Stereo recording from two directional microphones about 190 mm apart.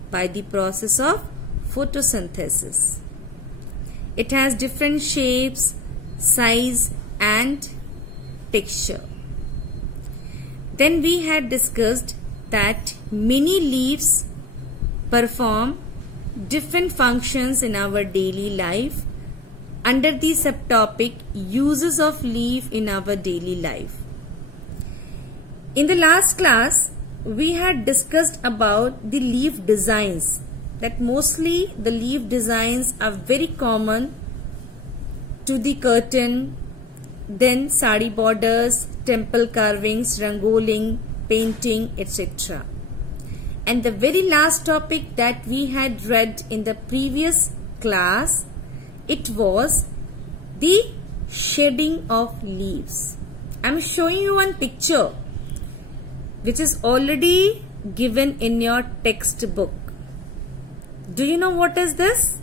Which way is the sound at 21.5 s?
15° right (ahead or behind).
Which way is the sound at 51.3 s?
15° right (ahead or behind).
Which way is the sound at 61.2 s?
10° right (ahead or behind).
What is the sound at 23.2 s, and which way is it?
A woman's voice, 85° right.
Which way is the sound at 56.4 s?
10° right (ahead or behind).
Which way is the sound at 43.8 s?
15° right (ahead or behind).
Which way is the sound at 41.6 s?
15° right (ahead or behind).